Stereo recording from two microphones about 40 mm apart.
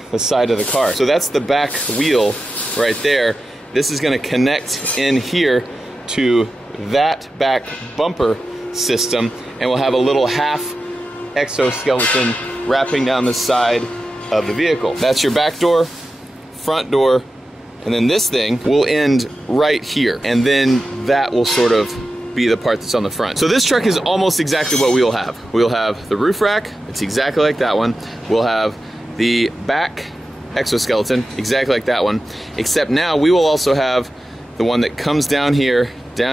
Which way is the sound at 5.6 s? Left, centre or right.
Centre.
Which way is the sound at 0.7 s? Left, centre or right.
Centre.